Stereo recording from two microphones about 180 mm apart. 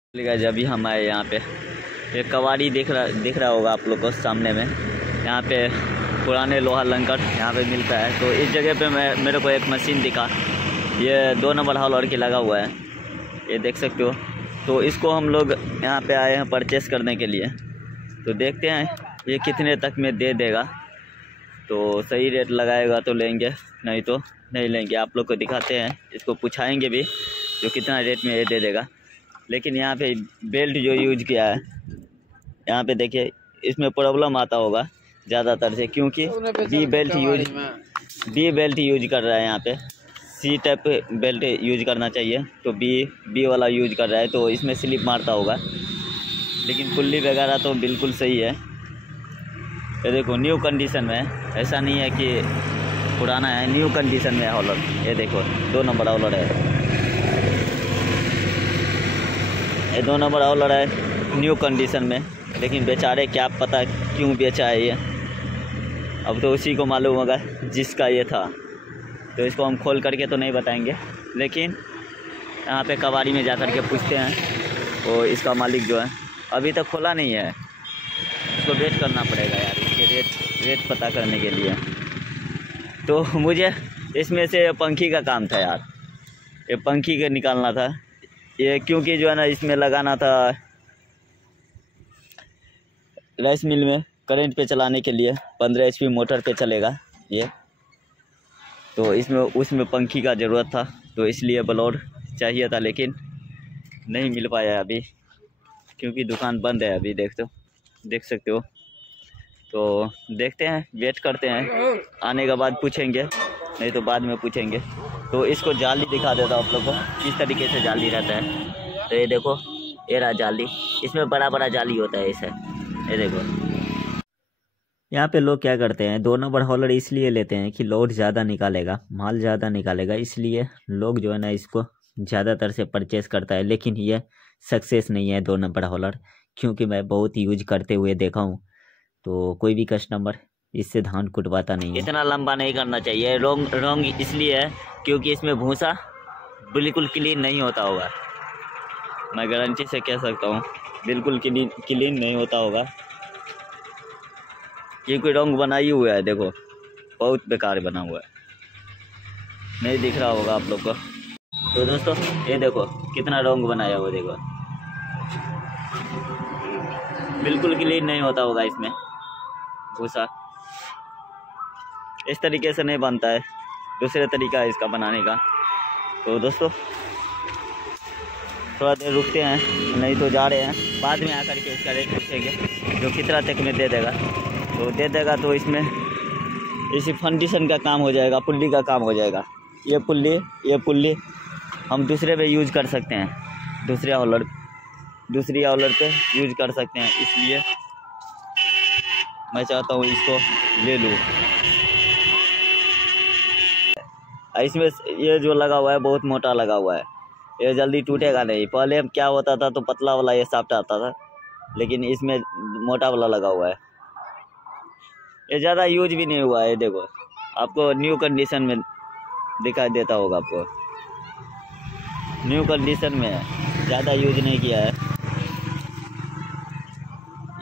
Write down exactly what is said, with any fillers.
Guys अभी हम आए यहाँ पे, ये कवाड़ी दिख रहा दिख रहा होगा आप लोग को सामने में। यहाँ पे पुराने लोहा लंकर यहाँ पे मिलता है। तो इस जगह पे मैं मेरे को एक मशीन दिखा, ये दो नंबर हॉल और की लगा हुआ है, ये देख सकते हो। तो इसको हम लोग यहाँ पे आए हैं परचेस करने के लिए। तो देखते हैं ये कितने तक में दे देगा। तो सही रेट लगाएगा तो लेंगे, नहीं तो नहीं लेंगे। आप लोग को दिखाते हैं, इसको पूछाएँगे भी जो कितना रेट में ये दे देगा। लेकिन यहाँ पे बेल्ट जो यूज किया है, यहाँ पे देखिए इसमें प्रॉब्लम आता होगा ज़्यादातर से, क्योंकि B belt use B belt use कर रहा है। यहाँ पे सी टाइप बेल्ट यूज करना चाहिए, तो बी बी वाला यूज कर रहा है, तो इसमें स्लिप मारता होगा। लेकिन पुल्ली वगैरह तो बिल्कुल सही है। ये देखो न्यू कंडीशन में, ऐसा नहीं है कि पुराना है, न्यू कंडीशन में हॉलर। ये देखो दो नंबर हॉलर है, ये दो नंबर हॉलर है न्यू कंडीशन में। लेकिन बेचारे क्या पता क्यों बेचा है ये, अब तो उसी को मालूम होगा जिसका ये था। तो इसको हम खोल करके तो नहीं बताएंगे, लेकिन यहाँ पे कबाड़ी में जा कर के पूछते हैं वो इसका मालिक जो है। अभी तक खोला नहीं है, इसको वेट करना पड़ेगा यार, इसके रेट रेट पता करने के लिए। तो मुझे इसमें से पंखी का काम था यार, ये पंखी के निकालना था ये, क्योंकि जो है ना इसमें लगाना था राइस मिल में करंट पे चलाने के लिए, पंद्रह एच पी मोटर पे चलेगा ये। तो इसमें उसमें पंखी का ज़रूरत था, तो इसलिए ब्लोअर चाहिए था, लेकिन नहीं मिल पाया अभी, क्योंकि दुकान बंद है अभी, देख तो देख सकते हो। तो देखते हैं, वेट करते हैं, आने के बाद पूछेंगे, नहीं तो बाद में पूछेंगे। तो इसको जाली दिखा देता हूँ आप लोग को, किस तरीके से जाली रहता है। तो ये देखो ये रहा जाली, इसमें बड़ा बड़ा जाली होता है इसे, ये देखो। यहाँ पे लोग क्या करते हैं, दो नंबर हॉलर इसलिए लेते हैं कि लोड ज़्यादा निकालेगा, माल ज़्यादा निकालेगा, इसलिए लोग जो है ना इसको ज़्यादातर से परचेस करता है। लेकिन ये सक्सेस नहीं है दो नंबर हॉलर, क्योंकि मैं बहुत यूज करते हुए देखा हूँ। तो कोई भी कस्टमर इससे धान कुटवाता नहीं है। इतना लंबा नहीं करना चाहिए। रॉन्ग रॉन्ग इसलिए है क्योंकि इसमें भूसा बिल्कुल क्लीन नहीं होता होगा, मैं गारंटी से कह सकता हूँ बिल्कुल क्लीन क्लीन नहीं होता होगा, क्योंकि रंग बनाई हुआ है। देखो बहुत बेकार बना हुआ है, नहीं दिख रहा होगा आप लोग को। तो दोस्तों ये देखो कितना रंग बनाया हुआ, देखो बिल्कुल क्लीन नहीं होता होगा इसमें भूसा। इस तरीके से नहीं बनता है, दूसरे तरीका है इसका बनाने का। तो दोस्तों थोड़ा देर रुकते हैं, नहीं तो जा रहे हैं, बाद में आकर के इसका रेट पूछेंगे जो कितना तक में दे देगा। तो दे देगा तो इसमें इसी फंडिशन का काम हो जाएगा, पुल्ली का काम हो जाएगा। ये पुल्ली ये पुल्ली हम दूसरे पे यूज कर सकते हैं, दूसरे हॉलर दूसरी हॉलर पे यूज कर सकते हैं, इसलिए मैं चाहता हूँ इसको ले लूँ। इसमें ये जो लगा हुआ है बहुत मोटा लगा हुआ है, ये जल्दी टूटेगा नहीं। पहले क्या होता था तो पतला वाला ये साफ्ट आता था, लेकिन इसमें मोटा वाला लगा हुआ है। ये ज़्यादा यूज भी नहीं हुआ है, देखो आपको न्यू कंडीशन में दिखाई देता होगा, आपको न्यू कंडीशन में ज़्यादा यूज नहीं किया है।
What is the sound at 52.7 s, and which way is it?
Vehicle, 25° right (ahead or behind).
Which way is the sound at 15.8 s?
15° right (ahead or behind).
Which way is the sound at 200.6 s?
90° right.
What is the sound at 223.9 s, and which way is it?
Speech, 35° right (ahead or behind).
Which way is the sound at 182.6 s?
50° right (ahead or behind).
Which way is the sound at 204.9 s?
10° right (ahead or behind).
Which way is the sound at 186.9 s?
30° right (ahead or behind).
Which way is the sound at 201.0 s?
85° right.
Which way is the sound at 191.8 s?
20° right (ahead or behind).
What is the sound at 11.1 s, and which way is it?
Speech, 5° right (ahead or behind).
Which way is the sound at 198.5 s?
55° right (ahead or behind).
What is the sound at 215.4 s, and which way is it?
Speech, 10° right (ahead or behind).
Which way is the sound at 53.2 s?
5° right (ahead or behind).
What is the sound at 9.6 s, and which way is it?
Speech, 45° right (ahead or behind).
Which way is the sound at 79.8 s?
45° right (ahead or behind).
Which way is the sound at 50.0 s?
5° right (ahead or behind).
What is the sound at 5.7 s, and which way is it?
Vehicle, 85° right.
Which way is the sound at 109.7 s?
10° right (ahead or behind).